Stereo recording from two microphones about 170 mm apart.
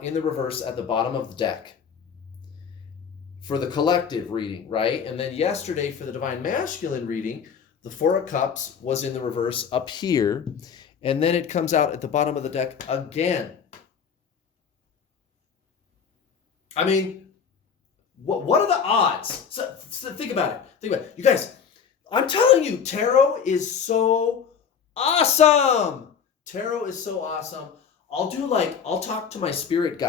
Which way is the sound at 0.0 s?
35° left (ahead or behind).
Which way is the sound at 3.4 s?
25° left (ahead or behind).